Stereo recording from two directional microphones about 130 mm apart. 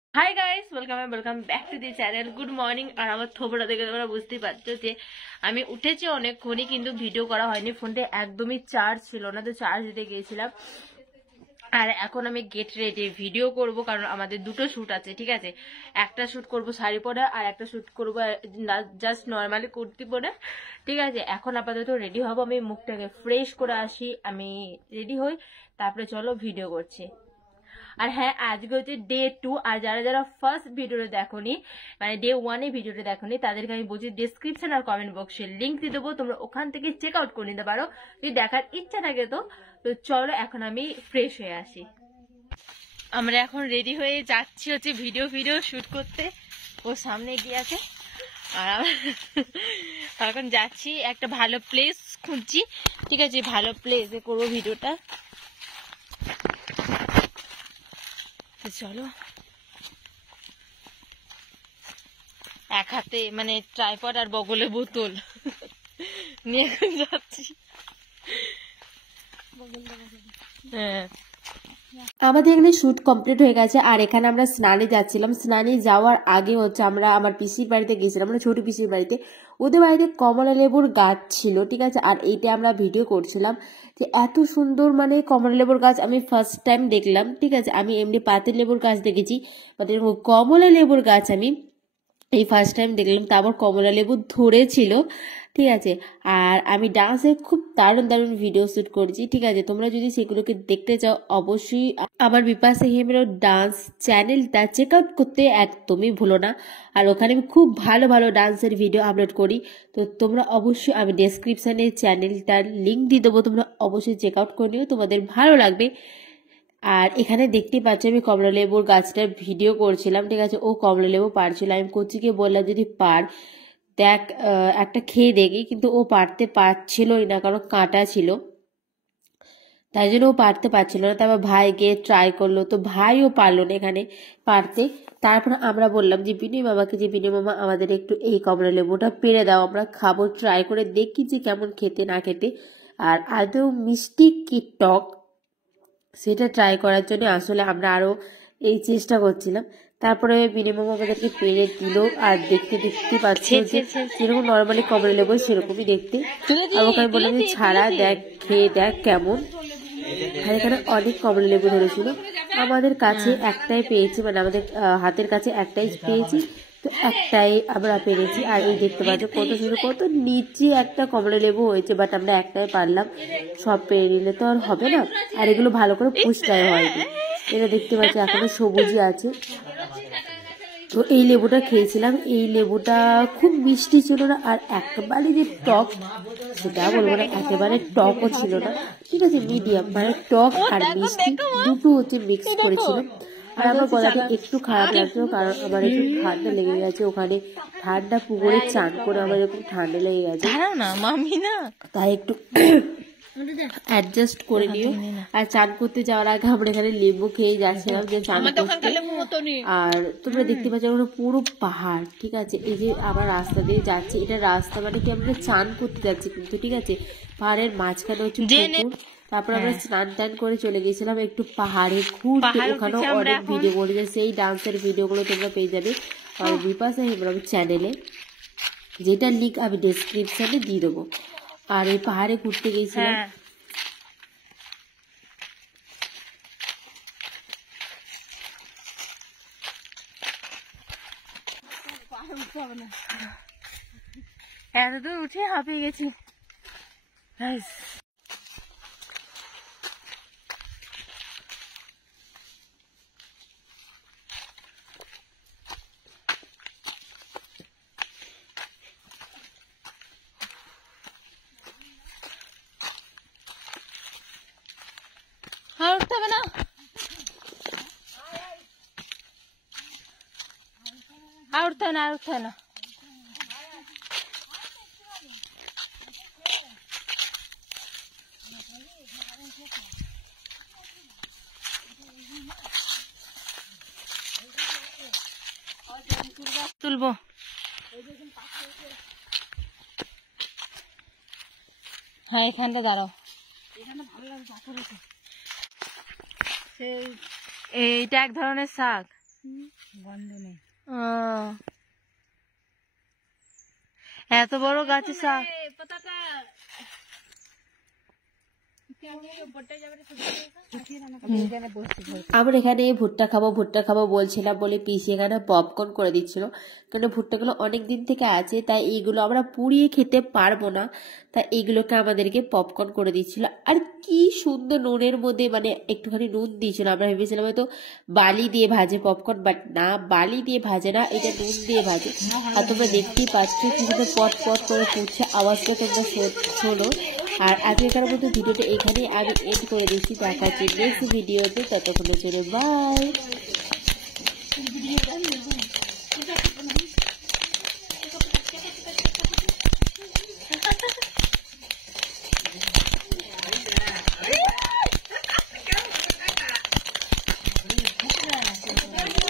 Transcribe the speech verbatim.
Hi guys, welcome welcome back to the channel. Good morning. আর আমার থোবড়া দেখে তোমরা বুঝতেই পারছো যে আমি উঠেছি অনেকক্ষণই, কিন্তু ভিডিও করা হয়নি। ফোনটা একদমই চার্জ ছিল না, তো চার্জ দিতে গিয়েছিলাম। আর এখন আমি গেট রেডি, ভিডিও করব, কারণ আমাদের দুটো শ্যুট আছে, ঠিক আছে। একটা শ্যুট করব শাড়ি পরে, আর একটা শ্যুট করব জাস্ট নর্মালি কুর্তি পরে, ঠিক আছে। এখন আপাতত রেডি হব, আমি মুখটাকে ফ্রেশ করে আসি, আমি রেডি হই, তারপরে চলো ভিডিও করছি। আর হ্যাঁ, আজকে হচ্ছে ডে টু। আর যারা যারা ফার্স্ট ভিডিওটা দেখোনি, মানে ডে ওয়ানে ভিডিওটা দেখোনি, তাদেরকে আমি বলছি ডিসক্রিপশন আর কমেন্ট বক্সে লিঙ্ক দিয়ে দেবো, তোমরা ওখান থেকে চেক আউট করে নিতে পারো যদি দেখার ইচ্ছা থাকে। তো তো চলো এখন আমি ফ্রেশ হয়ে আসি। আমরা এখন রেডি হয়ে যাচ্ছি হচ্ছে ভিডিও ভিডিও শুট করতে। ও সামনে গিয়ে আছে, আর এখন যাচ্ছি একটা ভালো প্লেস খুঁজছি, ঠিক আছে। ভালো প্লেসে করবো ভিডিওটা। চলো, এক হাতে মানে ট্রাইপড আর বগলে বোতল নিয়ে যাচ্ছি। হ্যাঁ, আমাদের এখানে শুট কমপ্লিট হয়ে গেছে। আর এখানে আমরা স্নানে যাচ্ছিলাম। স্নানে যাওয়ার আগে হচ্ছে আমরা আমার পিসির বাড়িতে গেছিলাম, আমরা ছোট পিসির বাড়িতে। ওদের বাড়িতে কমলা লেবুর গাছ ছিল, ঠিক আছে। আর এইটা আমরা ভিডিও করছিলাম যে এত সুন্দর মানে কমলা লেবুর গাছ আমি ফার্স্ট টাইম দেখলাম, ঠিক আছে। আমি এমনি পাতি লেবুর গাছ দেখেছি, বাট এরকম কমলা লেবুর গাছ আমি এই ফার্স্ট টাইম দেখলাম। তারপর কমলা লেবু ধরেছিল, ঠিক আছে। আর আমি ডান্সের খুব দারুণ দারুণ ভিডিও শ্যুট করছি, ঠিক আছে। তোমরা যদি সেগুলোকে দেখতে চাও, অবশ্যই আমার বিপাশা হিমেরও ডান্স চ্যানেলটা চেক আউট করতে একদমই ভুলো না। আর ওখানে আমি খুব ভালো ভালো ডান্সের ভিডিও আপলোড করি, তো তোমরা অবশ্যই, আমি ডেসক্রিপশানে চ্যানেলটার লিঙ্ক দিয়ে দেবো, তোমরা অবশ্যই চেক আউট করে নিও, তোমাদের ভালো লাগবে। আর এখানে দেখতে পাচ্ছি আমি কমলা লেবুর গাছটার ভিডিও করছিলাম, ঠিক আছে। ও কমলা লেবু পারছিল, আমি কচিকে বললাম যদি পার দেখ একটা খেয়ে দেখি, কিন্তু ও পারতে পারছিলই না, কারণ কাঁটা ছিল, তাই জন্য ও পারতে পারছিল না। তারপর ভাই গিয়ে ট্রাই করলো, তো ভাইও পারলো না এখানে পারতে। তারপর আমরা বললাম যে বিনয় মামাকে, যে বিনয় মামা আমাদের একটু এই কমলা লেবুটা পেরে দাও, আমরা খাবো, ট্রাই করে দেখি যে কেমন খেতে না খেতে, আর আদৌ মিষ্টি কি টক সেটা ট্রাই করার জন্য আসলে আমরা আরো এই চেষ্টা করছিলাম। তারপরে বিনয় মামা আমাদেরকে পেরে দিল। আর দেখতে দেখতে পাচ্ছি যে যেরকম নর্মালি কমলা লেবু সেরকমই দেখতে। আর ওখানে বললাম যে ছাড়া দেখ, খেয়ে দেখ কেমন। আর এখানে অনেক কমলা লেবু ধরেছিল, আমাদের কাছে একটাই পেয়েছি, মানে আমাদের হাতের কাছে একটাই পেয়েছি, তো একটাই আমরা পেরেছি। আর এই দেখতে পাচ্ছ কত সুন্দর, কত নিচে একটা কমলা লেবু হয়েছে, বাট আমরা একটাই পারলাম, সব পেরে নিলে তো আর হবে না। আর এগুলো ভালো করে পুষ্টায় হয়নি, এটা দেখতে পাচ্ছি এখনো সবুজই আছে। তো এই লেবুটা খেয়েছিলাম, এই লেবুটা খুব মিষ্টি ছিল না আর একেবারে যে টক সেটা বলবো না, একেবারে টকও ছিল না, ঠিক আছে মিডিয়াম, মানে টক আর মিষ্টি দুটো হচ্ছে মিক্স করেছিল। আর আমার গলাটা একটু খারাপ লাগছিল কারণ আমার একটু ঠান্ডা লেগে গেছে, ওখানে ঠান্ডা পুকুরে চান করে আমার এরকম ঠান্ডা লেগে গেছে, তাই একটু অ্যাডজাস্ট করে নিও। আর চান করতে যাওয়ার আগে আমরা এখানে লেবু খেয়ে যাচ্ছিলাম যে চান করতে। আর তোমরা দেখতে পাচ্ছ পুরো পাহাড়, ঠিক আছে, এই যে আবার রাস্তা দিয়ে যাচ্ছি, এটা রাস্তা মানে কি আমরা চান করতে যাচ্ছি কিন্তু, ঠিক আছে, পাহাড়ের মাঝখানে হচ্ছে পুকুর। তারপর আমরা স্নান টান করে চলে গেছিলাম একটু পাহাড়ে ঘুরতে, ওখানেও অনেক ভিডিও করেছে, সেই ডান্সের ভিডিওগুলো তোমরা পেয়ে যাবে আর বিপাশা হেমব্রম চ্যানেলে, যেটা লিঙ্ক আমি ডেসক্রিপশনে দিয়ে দেবো। আর এই পাহাড়ে ঘুরতে গেছিলাম, এত দূর উঠে হাঁপিয়ে গেছি। আর উঠতে হবে না, আর উঠতে হবে না, আর উঠতে হবে না। তুলবো হ্যাঁ, এখানটা দাঁড়াও, এইটা এক ধরনের শাক, এত বড় গাছের শাক। আমরা এখানে ভুট্টা খাবো ভুট্টা খাবো বলছিলাম বলে পিসি এখানে পপকর্ন করে দিচ্ছিল, কারণ ভুট্টাগুলো অনেক দিন থেকে আছে, তাই এইগুলো আমরা পুড়িয়ে খেতে পারবো না, তাই এইগুলোকে আমাদেরকে পপকর্ন করে দিচ্ছিল। আর কি সুন্দর নুনের মধ্যে মানে একটুখানি নুন দিয়েছিল, আমরা ভেবেছিলাম হয়তো বালি দিয়ে ভাজে পপকর্ন, বাট না, বালি দিয়ে ভাজে না, এটা নুন দিয়ে ভাজে। আর তোমরা দেখতেই পাচ্ছ কিছুটা পট পট করে পুড়ছে, আওয়াজটা তোমরা শোনো। আর আজকের মতো ভিডিওটা এখানেই আমি এন্ড করে দিচ্ছি, দেখা হচ্ছে নেক্সট ভিডিওতে, ততক্ষণের জন্য বাই।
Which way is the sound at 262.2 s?
20° left (ahead or behind).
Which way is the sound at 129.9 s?
50° right (ahead or behind).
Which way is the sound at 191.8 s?
25° right (ahead or behind).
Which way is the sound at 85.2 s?
20° right (ahead or behind).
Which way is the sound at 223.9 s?
35° right (ahead or behind).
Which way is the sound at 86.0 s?
35° right (ahead or behind).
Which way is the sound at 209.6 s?
40° right (ahead or behind).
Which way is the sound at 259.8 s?
25° left (ahead or behind).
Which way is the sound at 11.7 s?
15° left (ahead or behind).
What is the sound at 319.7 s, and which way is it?
A woman's voice, 65° right (ahead or behind).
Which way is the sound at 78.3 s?
15° right (ahead or behind).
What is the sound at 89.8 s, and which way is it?
Speech, 30° right (ahead or behind).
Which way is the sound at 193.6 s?
25° right (ahead or behind).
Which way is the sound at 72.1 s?
50° right (ahead or behind).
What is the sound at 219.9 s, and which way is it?
Speech, 35° right (ahead or behind).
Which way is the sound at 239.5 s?
Centre (ahead or behind).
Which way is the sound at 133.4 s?
65° right (ahead or behind).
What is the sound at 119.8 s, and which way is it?
A woman's voice, 45° right (ahead or behind).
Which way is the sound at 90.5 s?
55° right (ahead or behind).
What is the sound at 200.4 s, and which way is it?
A woman's voice, 5° left (ahead or behind).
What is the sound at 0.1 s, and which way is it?
A woman's voice, 5° left (ahead or behind).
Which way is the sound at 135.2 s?
40° right (ahead or behind).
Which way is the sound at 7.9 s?
20° left (ahead or behind).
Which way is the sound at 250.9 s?
5° left (ahead or behind).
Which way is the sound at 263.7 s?
10° left (ahead or behind).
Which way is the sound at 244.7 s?
15° left (ahead or behind).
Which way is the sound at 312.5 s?
40° right (ahead or behind).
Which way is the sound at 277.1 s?
30° left (ahead or behind).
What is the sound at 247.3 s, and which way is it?
Speech, 15° left (ahead or behind).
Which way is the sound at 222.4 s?
Centre (ahead or behind).